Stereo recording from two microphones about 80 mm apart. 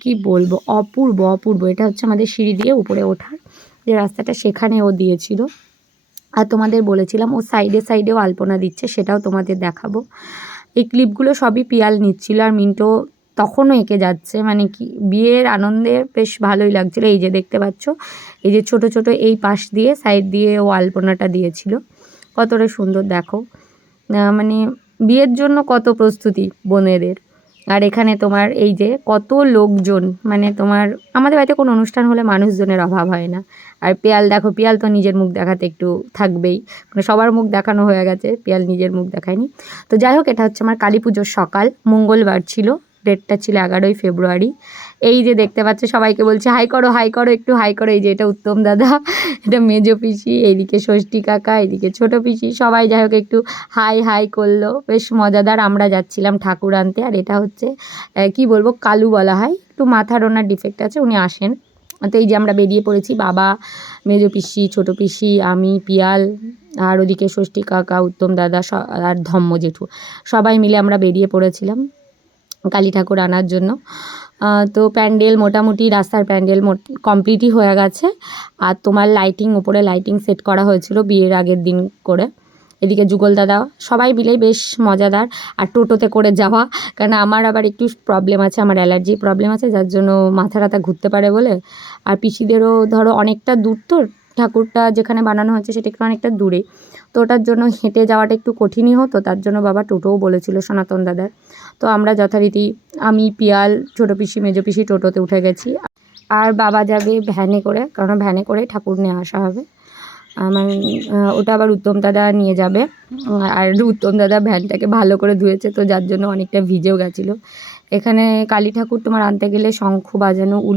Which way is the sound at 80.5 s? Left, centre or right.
Right.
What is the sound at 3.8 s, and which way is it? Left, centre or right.
Speech, right.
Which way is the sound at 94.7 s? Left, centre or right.
Right.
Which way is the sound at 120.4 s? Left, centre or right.
Right.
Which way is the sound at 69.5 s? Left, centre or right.
Right.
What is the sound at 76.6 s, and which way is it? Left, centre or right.
Speech, right.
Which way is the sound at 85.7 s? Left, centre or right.
Right.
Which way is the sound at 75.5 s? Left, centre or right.
Right.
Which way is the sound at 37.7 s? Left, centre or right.
Right.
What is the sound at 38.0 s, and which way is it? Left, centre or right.
Speech, right.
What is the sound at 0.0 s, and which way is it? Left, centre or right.
Speech, right.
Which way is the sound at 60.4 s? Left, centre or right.
Right.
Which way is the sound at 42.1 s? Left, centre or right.
Right.